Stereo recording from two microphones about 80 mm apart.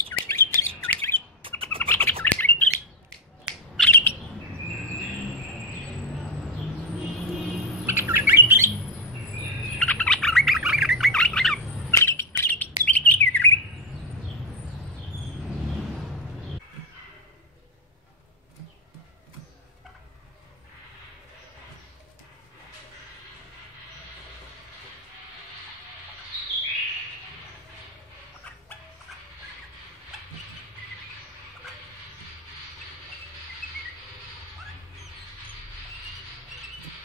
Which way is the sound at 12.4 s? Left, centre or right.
Left.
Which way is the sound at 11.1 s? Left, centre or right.
Centre.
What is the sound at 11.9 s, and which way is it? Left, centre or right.
Bird, left.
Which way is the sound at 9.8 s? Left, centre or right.
Centre.